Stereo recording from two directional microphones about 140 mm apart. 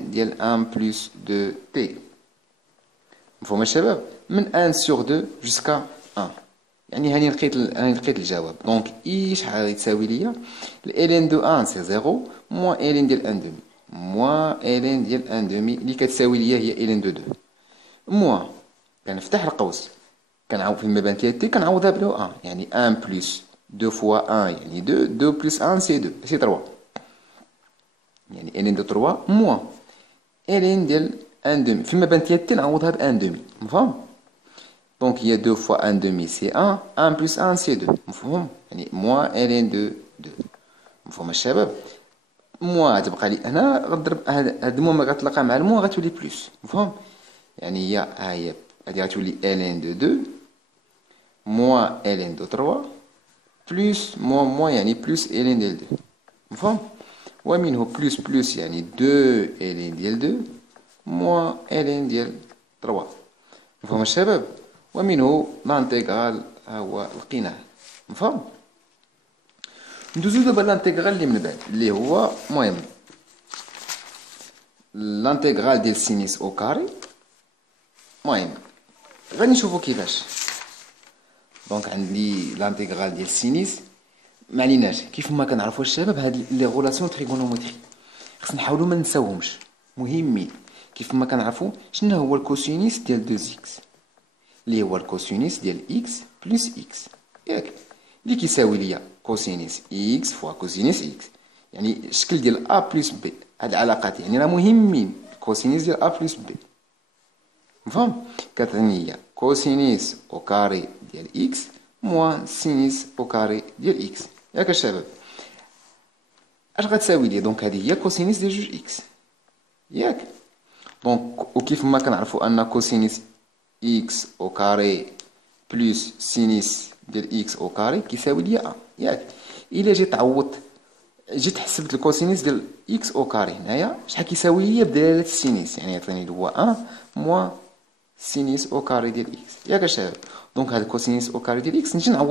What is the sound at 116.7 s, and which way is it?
Speech, 45° right (ahead or behind).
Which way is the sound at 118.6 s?
50° right (ahead or behind).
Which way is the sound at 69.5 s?
45° right (ahead or behind).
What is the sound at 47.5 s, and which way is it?
Speech, 40° right (ahead or behind).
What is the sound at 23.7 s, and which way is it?
Speech, 40° right (ahead or behind).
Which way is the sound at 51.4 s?
45° right (ahead or behind).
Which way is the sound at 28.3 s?
45° right (ahead or behind).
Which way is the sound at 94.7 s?
40° right (ahead or behind).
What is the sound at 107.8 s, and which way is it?
Speech, 40° right (ahead or behind).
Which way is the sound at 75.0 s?
40° right (ahead or behind).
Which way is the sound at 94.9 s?
50° right (ahead or behind).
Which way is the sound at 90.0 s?
55° right (ahead or behind).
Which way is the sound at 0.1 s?
40° right (ahead or behind).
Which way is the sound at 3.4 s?
45° right (ahead or behind).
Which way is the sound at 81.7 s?
40° right (ahead or behind).